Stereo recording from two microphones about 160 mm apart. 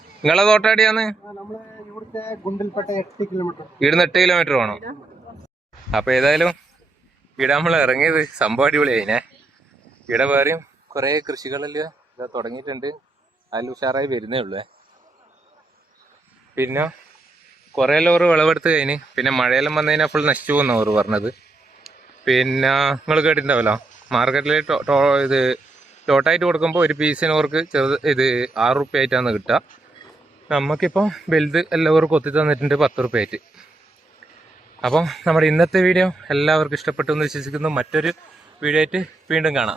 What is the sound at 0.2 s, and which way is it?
A man's voice, 5° left (ahead or behind).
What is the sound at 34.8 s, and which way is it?
A man's voice, centre (ahead or behind).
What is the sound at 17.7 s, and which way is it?
Speech, 5° left (ahead or behind).